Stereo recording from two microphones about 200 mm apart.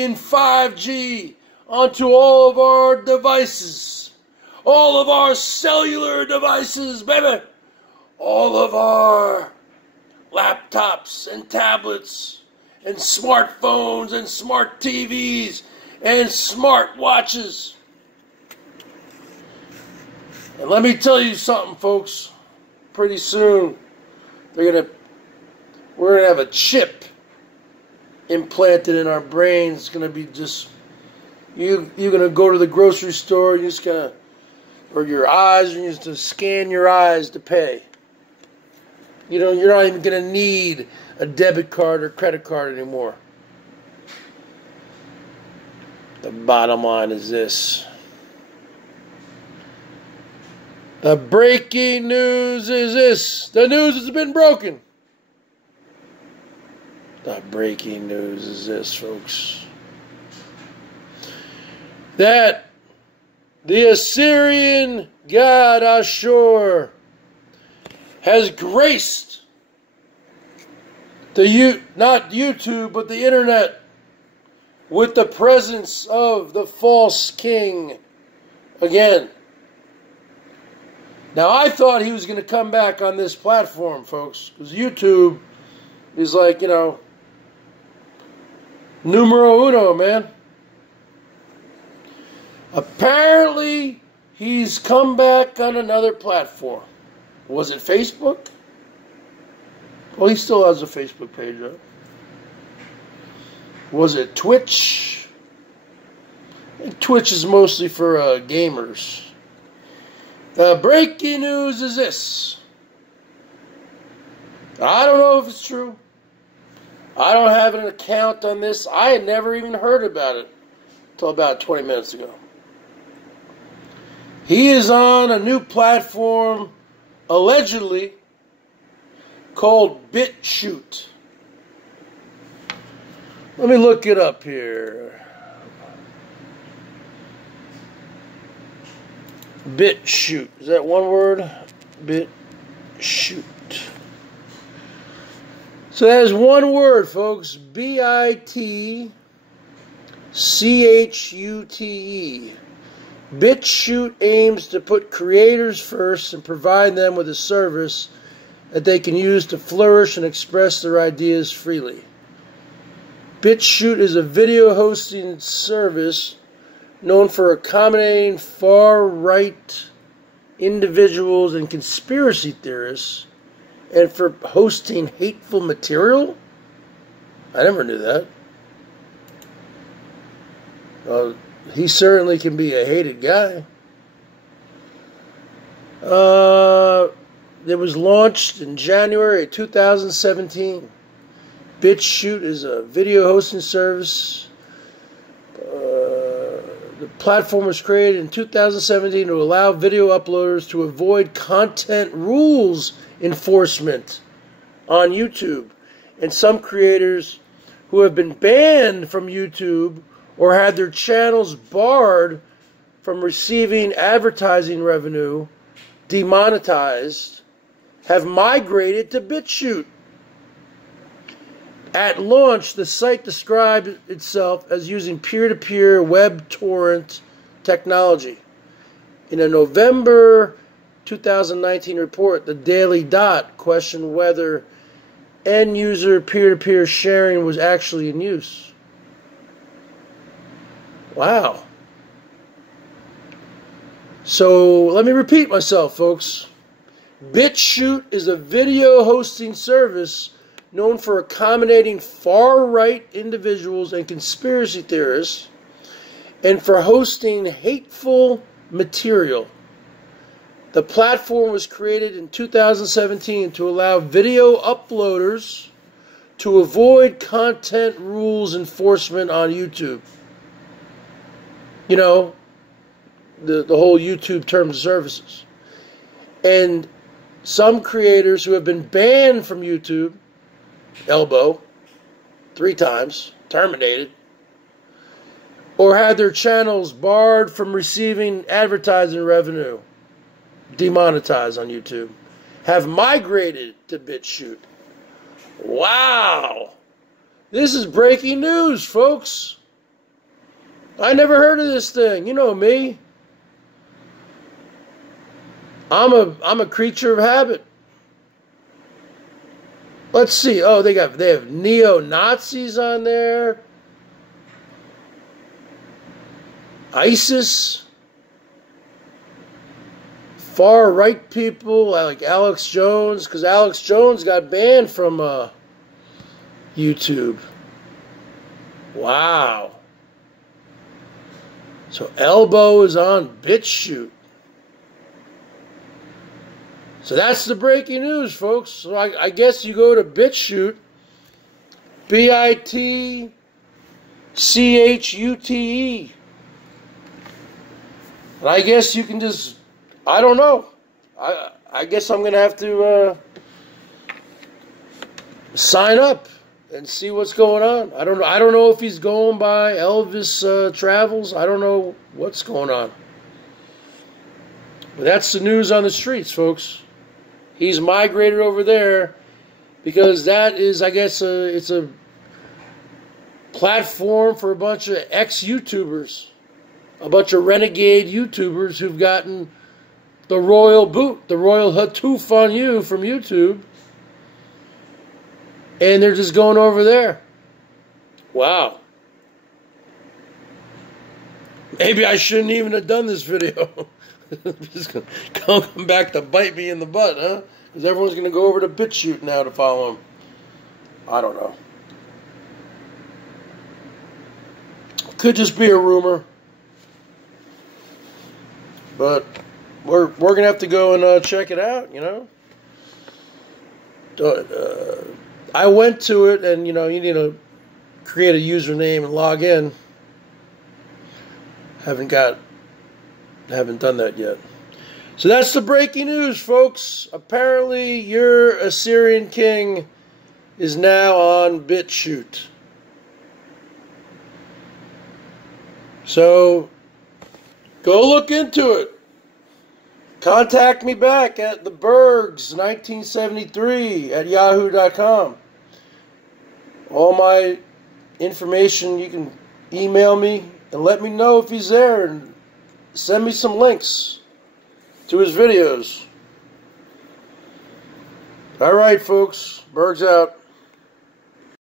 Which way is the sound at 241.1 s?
15° left (ahead or behind).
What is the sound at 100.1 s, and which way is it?
Speech, 25° left (ahead or behind).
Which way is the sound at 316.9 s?
15° left (ahead or behind).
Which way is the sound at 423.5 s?
20° left (ahead or behind).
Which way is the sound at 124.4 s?
25° left (ahead or behind).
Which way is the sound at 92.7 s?
25° left (ahead or behind).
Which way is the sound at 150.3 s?
20° left (ahead or behind).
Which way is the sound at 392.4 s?
30° left (ahead or behind).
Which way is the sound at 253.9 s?
20° left (ahead or behind).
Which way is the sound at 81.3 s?
30° left (ahead or behind).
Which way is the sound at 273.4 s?
20° left (ahead or behind).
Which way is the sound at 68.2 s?
30° left (ahead or behind).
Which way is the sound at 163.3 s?
20° left (ahead or behind).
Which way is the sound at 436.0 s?
25° left (ahead or behind).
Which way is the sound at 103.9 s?
25° left (ahead or behind).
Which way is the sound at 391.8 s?
25° left (ahead or behind).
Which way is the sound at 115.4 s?
30° left (ahead or behind).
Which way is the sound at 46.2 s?
20° left (ahead or behind).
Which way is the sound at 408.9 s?
20° left (ahead or behind).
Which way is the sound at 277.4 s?
20° left (ahead or behind).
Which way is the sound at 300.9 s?
15° left (ahead or behind).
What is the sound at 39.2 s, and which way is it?
Speech, 20° left (ahead or behind).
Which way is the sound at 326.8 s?
20° left (ahead or behind).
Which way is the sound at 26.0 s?
25° left (ahead or behind).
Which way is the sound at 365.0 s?
25° left (ahead or behind).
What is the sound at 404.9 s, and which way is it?
A man's voice, 25° left (ahead or behind).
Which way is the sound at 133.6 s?
15° left (ahead or behind).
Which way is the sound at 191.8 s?
20° left (ahead or behind).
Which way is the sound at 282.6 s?
20° left (ahead or behind).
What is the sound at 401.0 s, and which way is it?
A man's voice, 25° left (ahead or behind).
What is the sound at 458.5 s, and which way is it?
Speech, 25° left (ahead or behind).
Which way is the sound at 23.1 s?
25° left (ahead or behind).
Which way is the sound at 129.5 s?
25° left (ahead or behind).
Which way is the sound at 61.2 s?
25° left (ahead or behind).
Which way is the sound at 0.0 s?
30° left (ahead or behind).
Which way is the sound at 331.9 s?
20° left (ahead or behind).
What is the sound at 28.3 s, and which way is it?
Speech, 25° left (ahead or behind).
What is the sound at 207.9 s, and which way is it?
Speech, 10° left (ahead or behind).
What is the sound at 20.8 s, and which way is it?
Speech, 25° left (ahead or behind).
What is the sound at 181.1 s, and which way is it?
Speech, 20° left (ahead or behind).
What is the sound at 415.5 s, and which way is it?
A man's voice, 20° left (ahead or behind).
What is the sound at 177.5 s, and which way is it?
Speech, 20° left (ahead or behind).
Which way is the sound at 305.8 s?
15° left (ahead or behind).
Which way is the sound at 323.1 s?
15° left (ahead or behind).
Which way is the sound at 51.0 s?
25° left (ahead or behind).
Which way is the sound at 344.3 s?
5° left (ahead or behind).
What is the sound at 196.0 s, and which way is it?
Vehicle, 20° left (ahead or behind).